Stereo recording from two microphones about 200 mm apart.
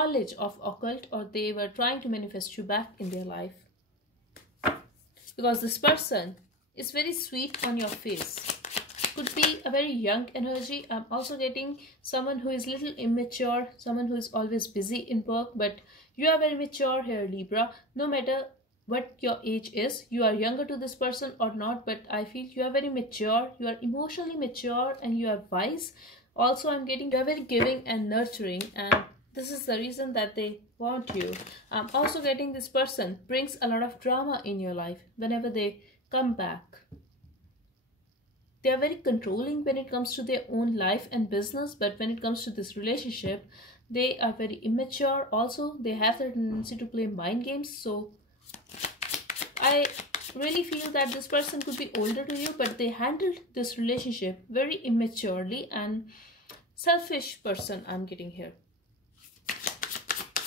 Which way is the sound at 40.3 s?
50° left (ahead or behind).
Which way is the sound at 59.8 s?
45° left (ahead or behind).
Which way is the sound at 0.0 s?
50° left (ahead or behind).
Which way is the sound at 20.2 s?
50° left (ahead or behind).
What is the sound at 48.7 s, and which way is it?
Shuffling cards, 35° left (ahead or behind).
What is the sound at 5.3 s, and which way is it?
Speech, 55° left (ahead or behind).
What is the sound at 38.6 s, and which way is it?
Speech, 50° left (ahead or behind).